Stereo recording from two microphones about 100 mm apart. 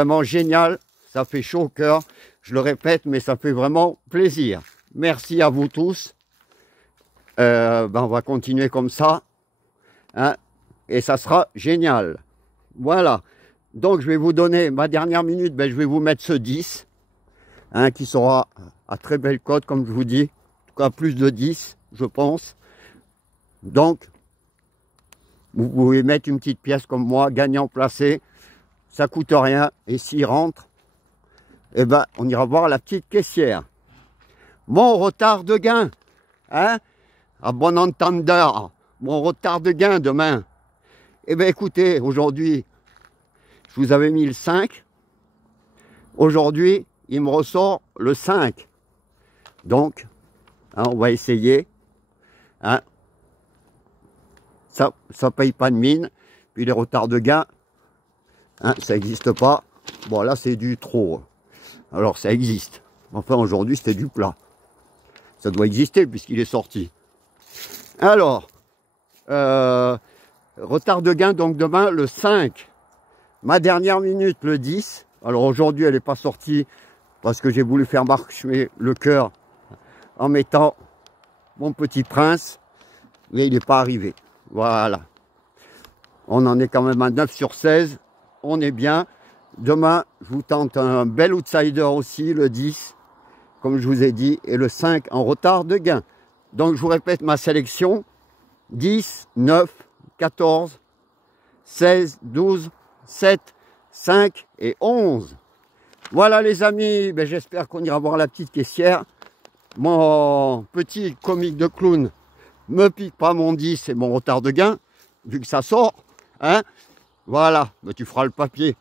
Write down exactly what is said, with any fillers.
Vraiment génial, ça fait chaud au cœur, je le répète, mais ça fait vraiment plaisir. Merci à vous tous. Euh, ben on va continuer comme ça, hein, et ça sera génial. Voilà, donc je vais vous donner ma dernière minute, ben, je vais vous mettre ce dix, hein, qui sera à très belle cote, comme je vous dis, en tout cas plus de dix, je pense. Donc, vous pouvez mettre une petite pièce comme moi, gagnant placé, ça coûte rien, et s'il rentre, eh ben, on ira voir la petite caissière. Mon retard de gain, hein, à bon entendeur, mon retard de gain demain. Eh bien écoutez, aujourd'hui, je vous avais mis le cinq, aujourd'hui, il me ressort le cinq. Donc, hein, on va essayer, hein, ça ne paye pas de mine, puis les retards de gain, hein, ça n'existe pas. Bon là c'est du trop, alors ça existe. Enfin aujourd'hui c'était du plat. Ça doit exister puisqu'il est sorti. Alors, euh, retard de gain donc demain le cinq. Ma dernière minute le dix. Alors aujourd'hui elle n'est pas sortie parce que j'ai voulu faire marcher le cœur en mettant mon petit prince. Mais il n'est pas arrivé. Voilà. On en est quand même à neuf sur seize. On est bien. Demain, je vous tente un bel outsider aussi, le dix, comme je vous ai dit, et le cinq en retard de gain. Donc, je vous répète ma sélection. dix, neuf, quatorze, seize, douze, sept, cinq et onze. Voilà les amis, ben, j'espère qu'on ira voir la petite caissière. Mon petit comique de clown me pique pas mon dix et mon retard de gain, vu que ça sort. Hein, voilà, mais tu feras le papier,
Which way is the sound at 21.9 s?
5° left (ahead or behind).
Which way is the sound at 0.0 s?
10° left (ahead or behind).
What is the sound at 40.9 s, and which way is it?
Speech, 10° left (ahead or behind).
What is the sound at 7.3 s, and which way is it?
Speech, 10° left (ahead or behind).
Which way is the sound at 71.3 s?
15° left (ahead or behind).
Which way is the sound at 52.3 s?
20° left (ahead or behind).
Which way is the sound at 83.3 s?
45° left (ahead or behind).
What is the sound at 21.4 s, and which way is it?
Speech, 15° left (ahead or behind).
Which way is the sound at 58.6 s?
40° left (ahead or behind).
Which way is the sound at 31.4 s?
35° left (ahead or behind).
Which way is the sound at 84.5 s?
10° left (ahead or behind).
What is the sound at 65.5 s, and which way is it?
Speech, 20° left (ahead or behind).